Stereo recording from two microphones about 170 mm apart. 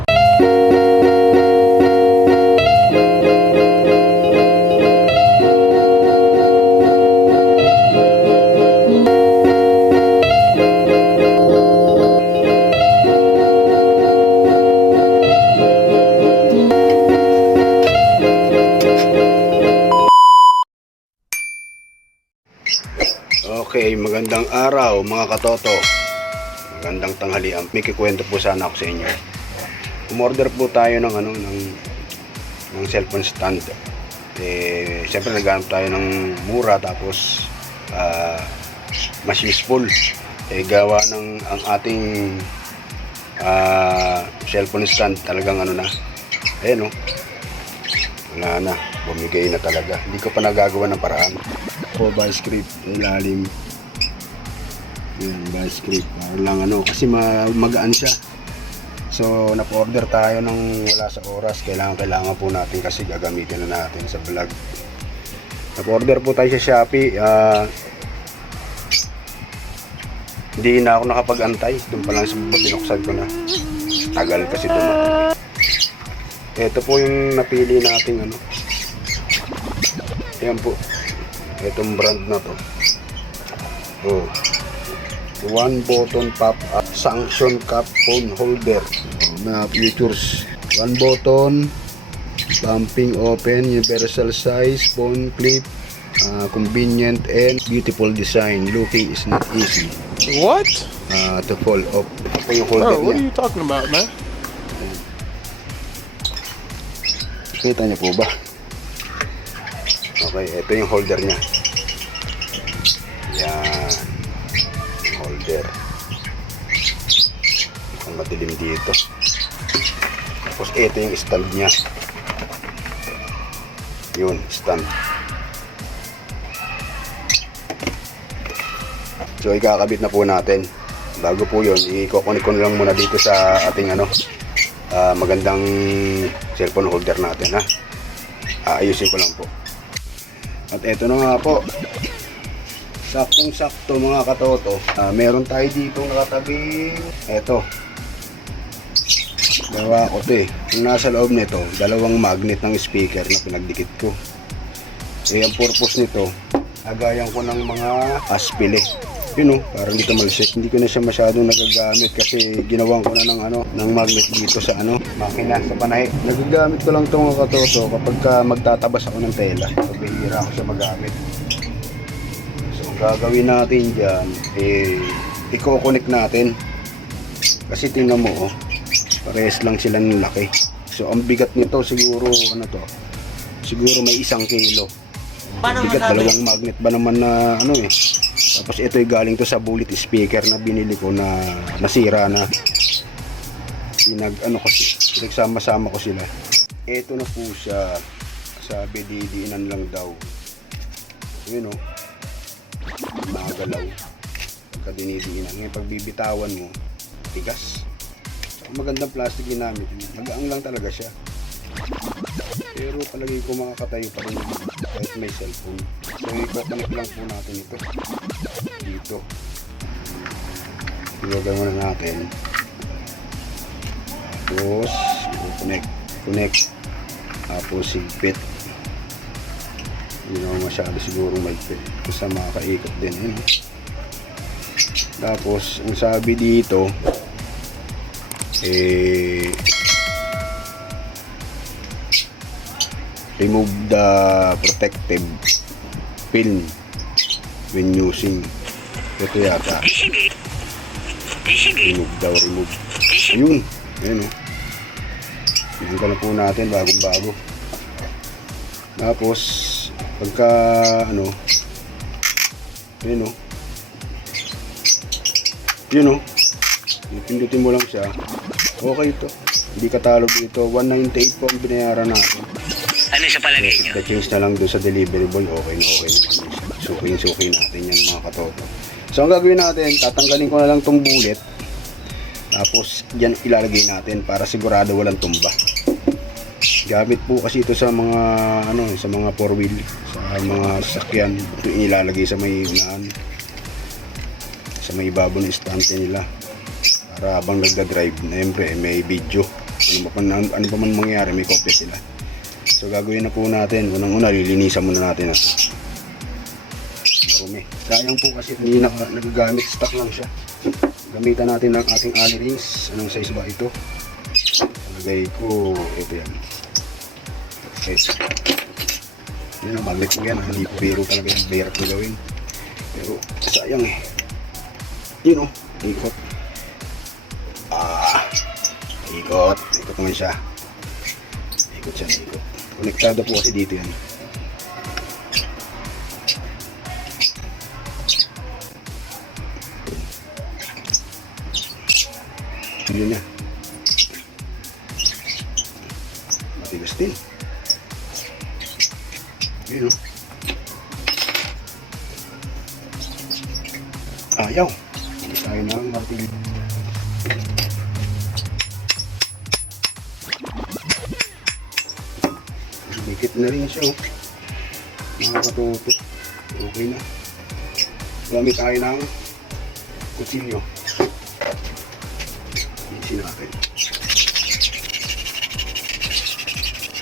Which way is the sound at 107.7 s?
25° right (ahead or behind).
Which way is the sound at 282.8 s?
40° left (ahead or behind).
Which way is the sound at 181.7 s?
25° left (ahead or behind).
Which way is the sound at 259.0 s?
Centre (ahead or behind).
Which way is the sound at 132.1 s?
Centre (ahead or behind).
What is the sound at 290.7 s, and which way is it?
Speech, 45° left (ahead or behind).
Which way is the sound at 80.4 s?
Centre (ahead or behind).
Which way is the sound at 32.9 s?
10° right (ahead or behind).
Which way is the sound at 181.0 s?
40° left (ahead or behind).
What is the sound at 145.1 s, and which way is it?
Speech, 70° left (ahead or behind).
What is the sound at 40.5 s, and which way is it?
Speech, centre (ahead or behind).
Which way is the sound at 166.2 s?
25° left (ahead or behind).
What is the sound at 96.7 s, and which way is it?
Speech, 35° right (ahead or behind).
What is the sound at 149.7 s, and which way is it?
Speech, 35° left (ahead or behind).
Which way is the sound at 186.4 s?
40° left (ahead or behind).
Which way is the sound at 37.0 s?
15° right (ahead or behind).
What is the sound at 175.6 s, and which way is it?
Speech, 30° left (ahead or behind).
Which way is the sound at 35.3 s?
Centre (ahead or behind).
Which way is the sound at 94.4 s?
35° right (ahead or behind).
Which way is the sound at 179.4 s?
55° left (ahead or behind).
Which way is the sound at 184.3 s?
55° left (ahead or behind).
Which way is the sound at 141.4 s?
Centre (ahead or behind).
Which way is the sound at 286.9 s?
45° left (ahead or behind).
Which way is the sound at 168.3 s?
35° left (ahead or behind).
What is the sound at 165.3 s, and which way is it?
Speech, centre (ahead or behind).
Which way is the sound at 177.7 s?
20° left (ahead or behind).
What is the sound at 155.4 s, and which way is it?
Speech, 40° left (ahead or behind).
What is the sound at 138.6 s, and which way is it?
Speech, centre (ahead or behind).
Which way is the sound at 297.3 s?
40° left (ahead or behind).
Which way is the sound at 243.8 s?
40° left (ahead or behind).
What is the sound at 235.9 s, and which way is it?
Speech, 35° left (ahead or behind).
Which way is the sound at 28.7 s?
10° right (ahead or behind).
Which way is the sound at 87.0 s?
20° right (ahead or behind).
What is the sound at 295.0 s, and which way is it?
Speech, 45° left (ahead or behind).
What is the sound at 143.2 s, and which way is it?
Speech, 35° left (ahead or behind).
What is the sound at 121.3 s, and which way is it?
Speech, centre (ahead or behind).